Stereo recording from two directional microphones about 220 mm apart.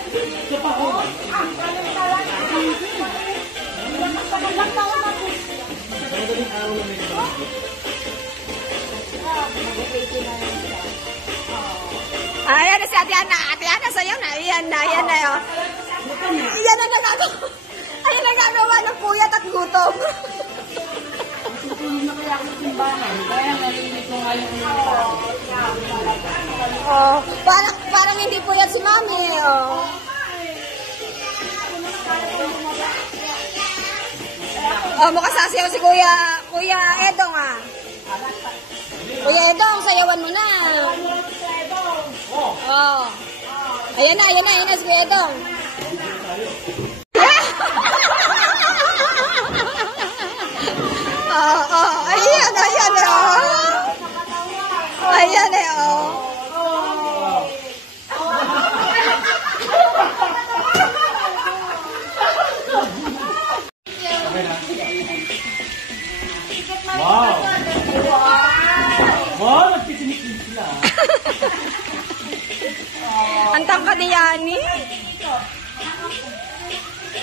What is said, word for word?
Ayan na si Ate Ana. Ate Ana, sa'yo na. Ayan na, ayan na. Oh. Ayan na nagagawa. Ayan na nagagawa ng puyat at gutom. Tulog na kaya ako sa simbahan. Kaya nalinig ko nga yung oh, parang, parang hindi puyat si Mami. Oh. Oh, mukhang sasayaw si Kuya, Kuya Edong ah. Kuya Edong, sayawan mo na. Oh. Ayan na, ayan na, ayan na si Kuya Edong. Oh, oh, ayan, ayan, oh. Ayan, eh, oh. Wow! Wow! Nagtitinik-tinik sila. Ang tangka ni Yani.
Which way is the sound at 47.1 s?
Centre (ahead or behind).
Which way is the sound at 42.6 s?
20° right (ahead or behind).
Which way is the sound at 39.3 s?
15° right (ahead or behind).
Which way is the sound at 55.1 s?
Centre (ahead or behind).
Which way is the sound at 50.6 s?
Centre (ahead or behind).